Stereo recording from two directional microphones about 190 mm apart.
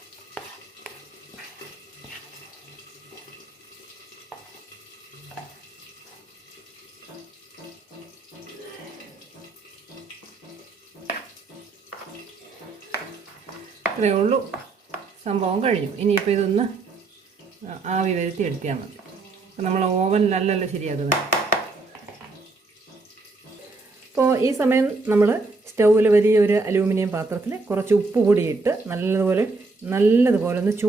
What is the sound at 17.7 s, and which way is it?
Speech, 40° right (ahead or behind).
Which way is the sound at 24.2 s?
15° right (ahead or behind).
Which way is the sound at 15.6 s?
35° right (ahead or behind).